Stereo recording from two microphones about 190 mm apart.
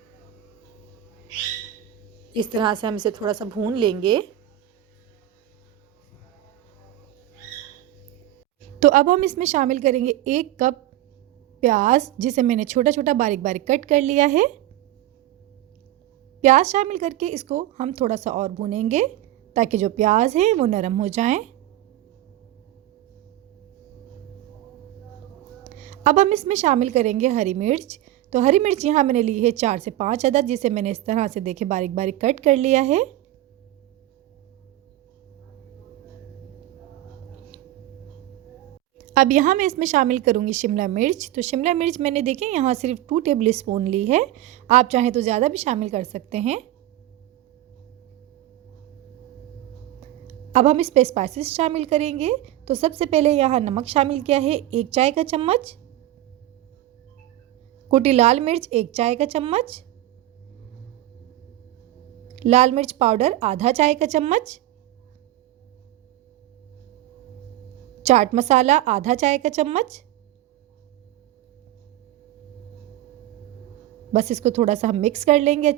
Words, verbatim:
इस तरह से हम इसे थोड़ा सा भून लेंगे। तो अब हम इसमें शामिल करेंगे एक कप प्याज, जिसे मैंने छोटा छोटा बारीक बारीक कट कर लिया है। प्याज शामिल करके इसको हम थोड़ा सा और भूनेंगे ताकि जो प्याज है वो नरम हो जाए। अब हम इसमें शामिल करेंगे हरी मिर्च। तो हरी मिर्च यहाँ मैंने ली है चार से पाँच अदद, जिसे मैंने इस तरह से देखे बारीक बारीक कट कर लिया है। अब यहाँ मैं इसमें शामिल करूँगी शिमला मिर्च। तो शिमला मिर्च मैंने देखें यहाँ सिर्फ टू टेबल स्पून ली है, आप चाहें तो ज़्यादा भी शामिल कर सकते हैं। अब हम इस पे स्पाइसेस शामिल करेंगे। तो सबसे पहले यहाँ नमक शामिल किया है एक चाय का चम्मच, कुटी लाल मिर्च एक चाय का चम्मच, लाल मिर्च पाउडर आधा चाय का चम्मच, चाट मसाला आधा चाय का चम्मच। बस इसको थोड़ा सा हम मिक्स कर लेंगे।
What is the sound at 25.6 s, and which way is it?
A woman's voice, 40° right (ahead or behind).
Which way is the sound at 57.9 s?
35° right (ahead or behind).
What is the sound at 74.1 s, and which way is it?
A woman's voice, 35° right (ahead or behind).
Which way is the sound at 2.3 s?
25° right (ahead or behind).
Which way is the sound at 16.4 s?
35° right (ahead or behind).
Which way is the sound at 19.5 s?
35° right (ahead or behind).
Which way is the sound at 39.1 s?
45° right (ahead or behind).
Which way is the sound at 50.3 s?
35° right (ahead or behind).